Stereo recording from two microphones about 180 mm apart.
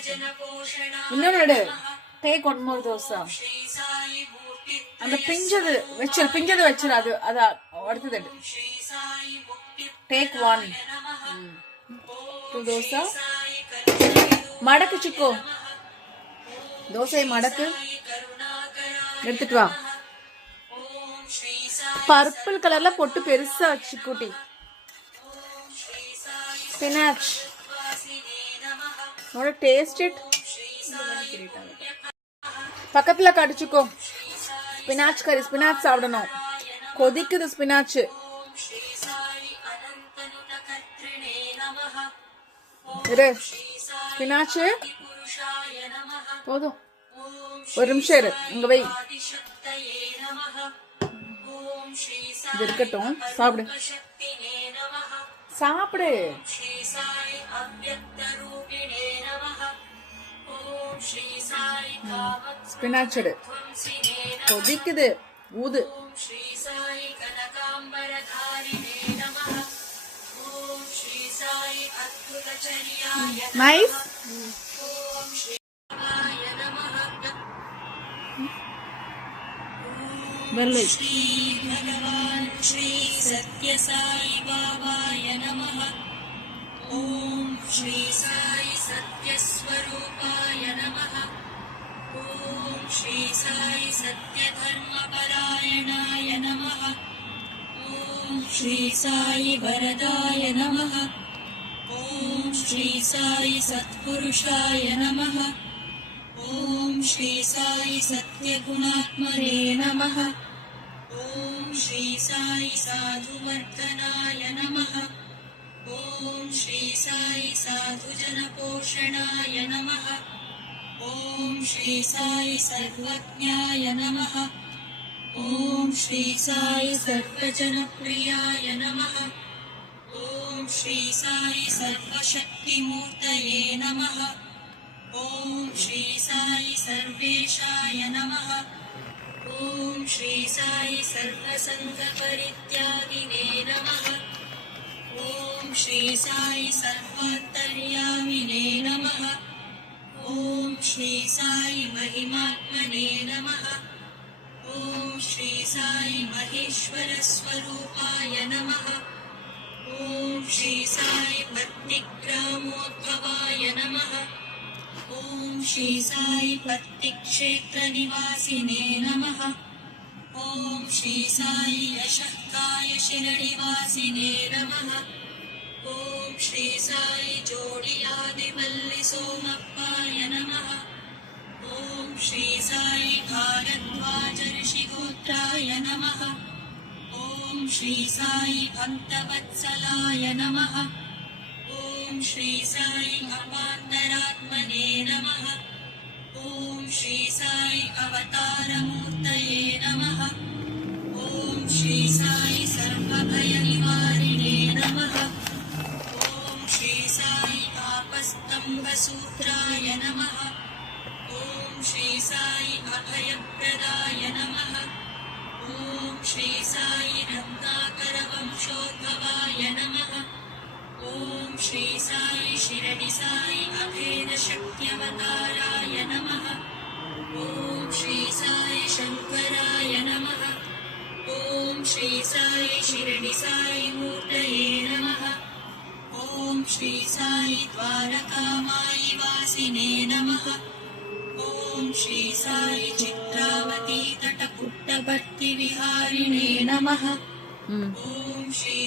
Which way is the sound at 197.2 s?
35° left (ahead or behind).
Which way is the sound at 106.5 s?
35° left (ahead or behind).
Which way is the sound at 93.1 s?
45° left (ahead or behind).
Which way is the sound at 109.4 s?
40° left (ahead or behind).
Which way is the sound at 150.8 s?
35° left (ahead or behind).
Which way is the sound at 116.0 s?
40° left (ahead or behind).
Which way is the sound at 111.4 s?
40° left (ahead or behind).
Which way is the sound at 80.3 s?
40° left (ahead or behind).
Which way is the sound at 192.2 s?
35° left (ahead or behind).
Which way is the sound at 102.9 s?
35° left (ahead or behind).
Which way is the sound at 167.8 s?
40° left (ahead or behind).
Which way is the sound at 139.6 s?
45° left (ahead or behind).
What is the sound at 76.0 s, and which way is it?
Music, 45° left (ahead or behind).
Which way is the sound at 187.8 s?
40° left (ahead or behind).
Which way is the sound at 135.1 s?
35° left (ahead or behind).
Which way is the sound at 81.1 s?
35° left (ahead or behind).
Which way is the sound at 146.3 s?
40° left (ahead or behind).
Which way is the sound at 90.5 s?
45° left (ahead or behind).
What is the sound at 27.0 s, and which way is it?
Speech, 5° right (ahead or behind).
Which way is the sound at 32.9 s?
5° left (ahead or behind).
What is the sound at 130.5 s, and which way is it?
Music, 40° left (ahead or behind).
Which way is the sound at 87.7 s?
45° left (ahead or behind).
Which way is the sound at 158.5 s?
40° left (ahead or behind).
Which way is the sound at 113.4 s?
40° left (ahead or behind).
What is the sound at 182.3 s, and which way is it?
Music, 35° left (ahead or behind).